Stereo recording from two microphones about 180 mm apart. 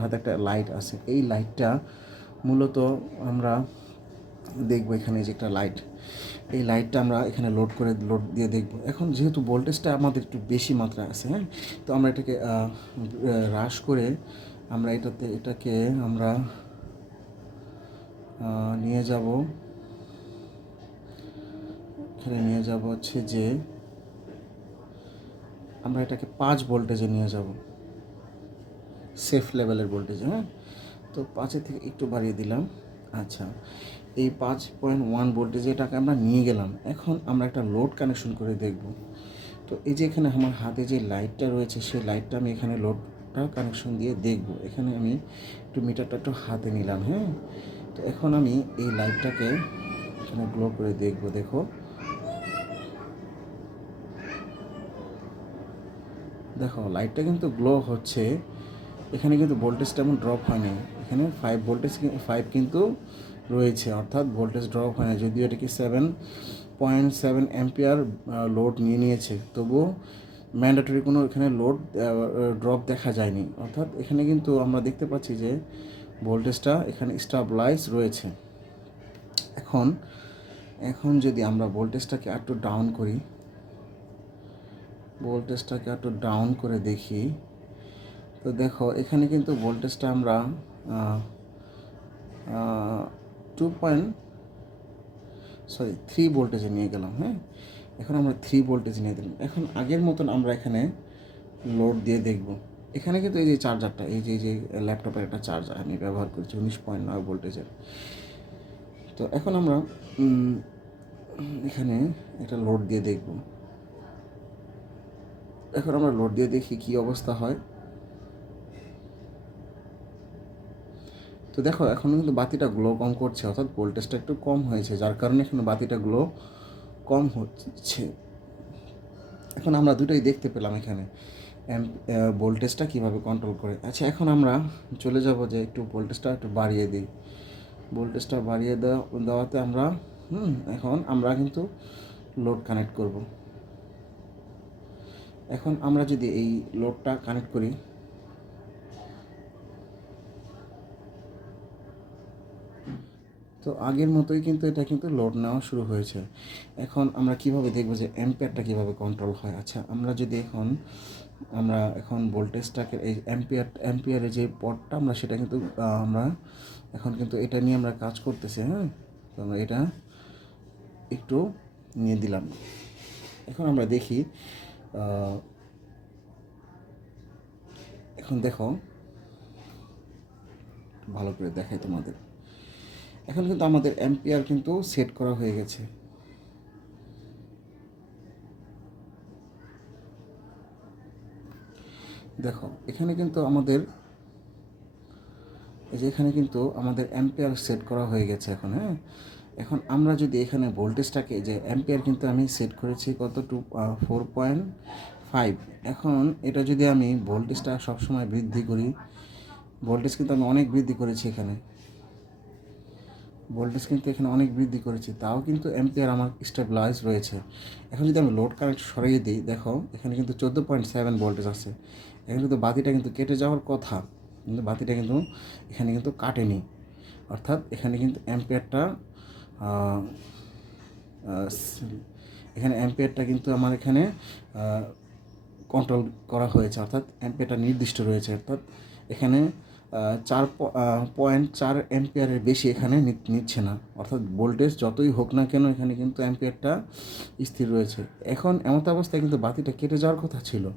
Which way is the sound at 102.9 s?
25° right (ahead or behind).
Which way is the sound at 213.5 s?
30° right (ahead or behind).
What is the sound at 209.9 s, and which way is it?
Speech, 30° right (ahead or behind).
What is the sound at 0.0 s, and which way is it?
Speech, 20° right (ahead or behind).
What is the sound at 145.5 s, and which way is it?
Speech, 25° right (ahead or behind).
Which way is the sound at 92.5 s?
25° right (ahead or behind).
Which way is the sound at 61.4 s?
25° right (ahead or behind).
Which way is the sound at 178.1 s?
30° right (ahead or behind).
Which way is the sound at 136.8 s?
25° right (ahead or behind).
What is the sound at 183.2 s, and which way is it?
Speech, 35° right (ahead or behind).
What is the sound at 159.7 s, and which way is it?
Speech, 30° right (ahead or behind).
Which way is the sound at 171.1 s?
30° right (ahead or behind).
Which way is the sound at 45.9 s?
25° right (ahead or behind).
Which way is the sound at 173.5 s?
35° right (ahead or behind).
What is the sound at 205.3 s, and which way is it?
Speech, 30° right (ahead or behind).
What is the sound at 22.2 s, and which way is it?
Speech, 30° right (ahead or behind).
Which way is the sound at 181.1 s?
35° right (ahead or behind).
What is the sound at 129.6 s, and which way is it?
Speech, 35° right (ahead or behind).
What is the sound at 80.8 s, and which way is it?
Speech, 30° right (ahead or behind).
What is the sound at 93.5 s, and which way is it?
Speech, 30° right (ahead or behind).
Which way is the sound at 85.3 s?
25° right (ahead or behind).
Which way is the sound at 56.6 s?
25° right (ahead or behind).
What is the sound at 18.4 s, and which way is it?
Speech, 25° right (ahead or behind).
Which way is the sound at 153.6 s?
25° right (ahead or behind).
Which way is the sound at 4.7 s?
25° right (ahead or behind).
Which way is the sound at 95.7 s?
30° right (ahead or behind).